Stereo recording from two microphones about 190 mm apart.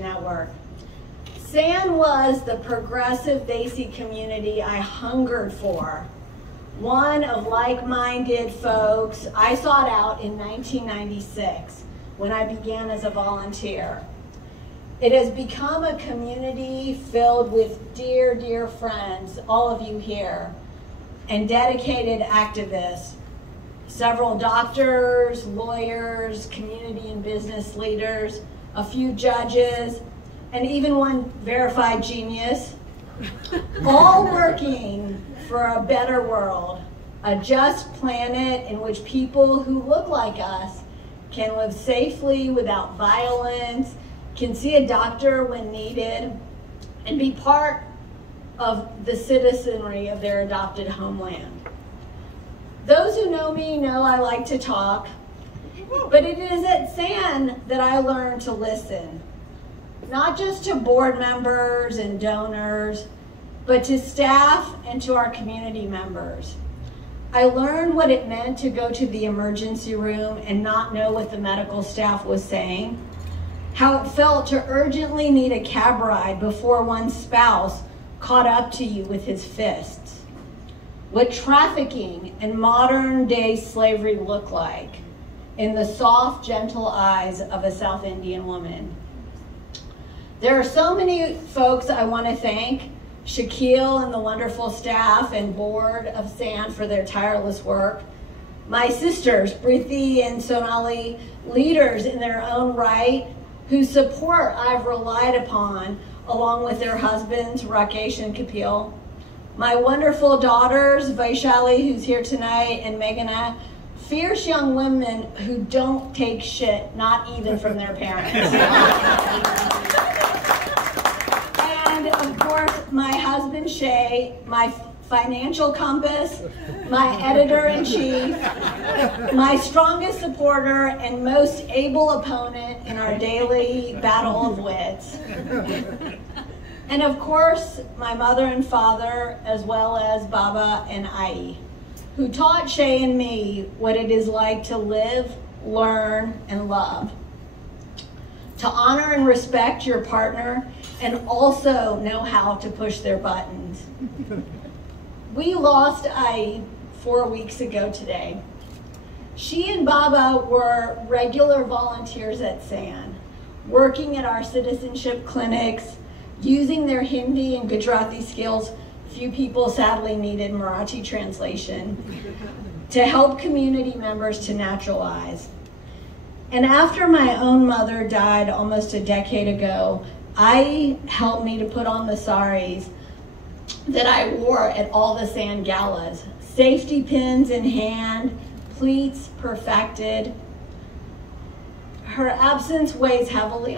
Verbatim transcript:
that work. S A N was the progressive V A S I community I hungered for. One of like-minded folks I sought out in nineteen ninety-six when I began as a volunteer. It has become a community filled with dear, dear friends, all of you here, and dedicated activists, several doctors, lawyers, community and business leaders, a few judges, and even one verified genius, all working for a better world, a just planet in which people who look like us can live safely without violence, can see a doctor when needed, and be part of the citizenry of their adopted homeland. Those who know me know I like to talk, but it is at S A N that I learned to listen, not just to board members and donors, but to staff and to our community members. I learned what it meant to go to the emergency room and not know what the medical staff was saying, how it felt to urgently need a cab ride before one's spouse caught up to you with his fists, what trafficking and modern day slavery look like in the soft, gentle eyes of a South Indian woman. There are so many folks I want to thank, Shaquille and the wonderful staff and board of S A N for their tireless work. My sisters, Priti and Sonali, leaders in their own right, whose support I've relied upon, along with their husbands, Rakesh and Kapil. My wonderful daughters, Vaishali, who's here tonight, and Meghana, fierce young women who don't take shit, not even from their parents. And of course, my husband, Shay, my financial compass, my editor-in-chief, my strongest supporter, and most able opponent in our daily battle of wits. And of course, my mother and father, as well as Baba and Ai, who taught Shay and me what it is like to live, learn, and love. To honor and respect your partner, and also know how to push their buttons. We lost Ai four weeks ago today. She and Baba were regular volunteers at S A N, working at our citizenship clinics, using their Hindi and Gujarati skills. Few people sadly needed Marathi translation, to help community members to naturalize. And after my own mother died almost a decade ago, Ai helped me to put on the saris that I wore at all the S A N galas, safety pins in hand, pleats perfected. Her absence weighs heavily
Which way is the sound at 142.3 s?
35° left (ahead or behind).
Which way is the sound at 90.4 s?
30° left (ahead or behind).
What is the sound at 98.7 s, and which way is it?
A woman's voice, 35° left (ahead or behind).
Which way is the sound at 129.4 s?
35° left (ahead or behind).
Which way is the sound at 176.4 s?
40° left (ahead or behind).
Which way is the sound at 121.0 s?
35° left (ahead or behind).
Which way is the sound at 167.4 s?
30° left (ahead or behind).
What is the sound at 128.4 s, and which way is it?
Speech, 45° left (ahead or behind).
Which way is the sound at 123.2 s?
35° left (ahead or behind).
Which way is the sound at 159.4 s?
35° left (ahead or behind).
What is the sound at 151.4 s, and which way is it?
A woman's voice, 35° left (ahead or behind).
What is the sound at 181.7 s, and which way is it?
A woman's voice, 35° left (ahead or behind).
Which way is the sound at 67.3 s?
35° left (ahead or behind).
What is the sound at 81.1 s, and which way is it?
A woman's voice, 30° left (ahead or behind).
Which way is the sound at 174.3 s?
40° left (ahead or behind).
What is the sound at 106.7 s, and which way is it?
A woman's voice, 35° left (ahead or behind).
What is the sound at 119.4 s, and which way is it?
Speech, 35° left (ahead or behind).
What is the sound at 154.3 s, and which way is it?
Speech, 55° left (ahead or behind).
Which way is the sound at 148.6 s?
35° left (ahead or behind).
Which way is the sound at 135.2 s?
50° left (ahead or behind).